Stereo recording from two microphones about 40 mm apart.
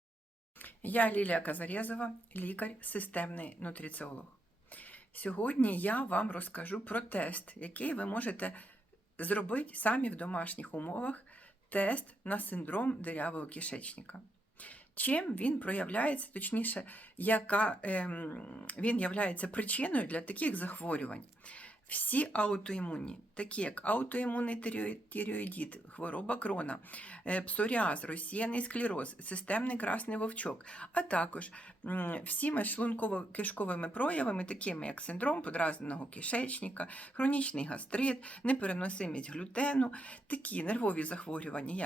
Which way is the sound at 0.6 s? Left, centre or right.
Left.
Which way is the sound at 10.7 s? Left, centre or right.
Left.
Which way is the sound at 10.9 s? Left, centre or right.
Left.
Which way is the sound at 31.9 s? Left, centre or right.
Left.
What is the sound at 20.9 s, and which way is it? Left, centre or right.
Speech, left.